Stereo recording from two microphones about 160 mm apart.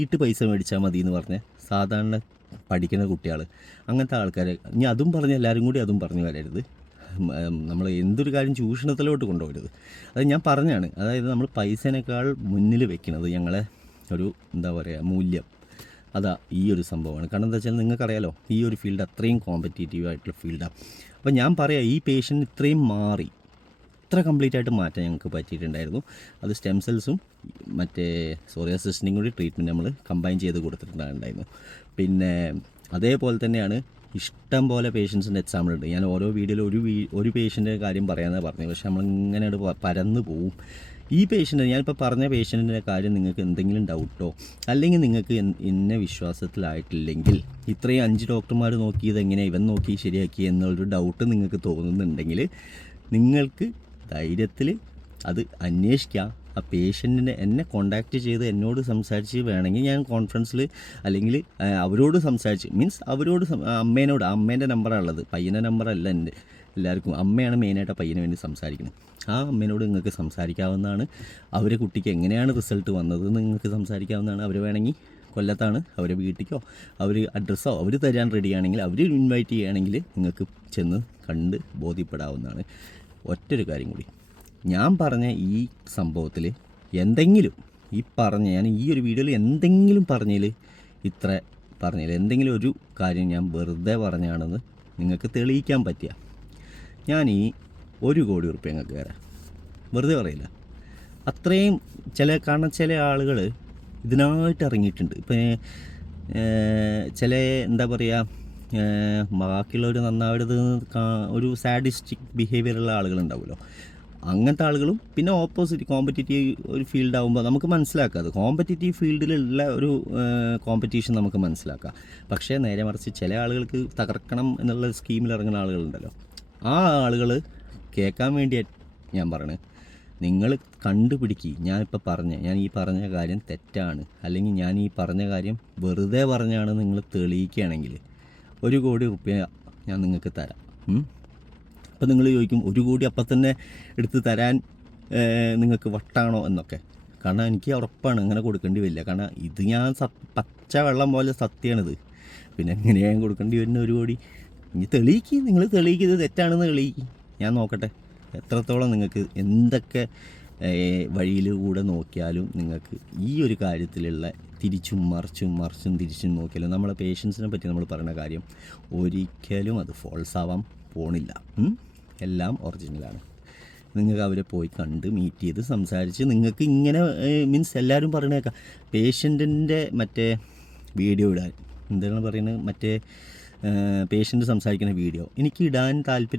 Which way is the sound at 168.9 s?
Centre (ahead or behind).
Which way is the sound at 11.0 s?
Centre (ahead or behind).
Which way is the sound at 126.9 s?
Centre (ahead or behind).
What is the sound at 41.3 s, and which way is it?
Speech, centre (ahead or behind).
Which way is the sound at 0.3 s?
Centre (ahead or behind).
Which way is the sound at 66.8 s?
70° left (ahead or behind).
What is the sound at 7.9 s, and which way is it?
Speech, centre (ahead or behind).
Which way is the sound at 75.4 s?
Centre (ahead or behind).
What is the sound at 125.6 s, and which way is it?
Speech, centre (ahead or behind).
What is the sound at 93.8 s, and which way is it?
Speech, centre (ahead or behind).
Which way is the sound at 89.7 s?
Centre (ahead or behind).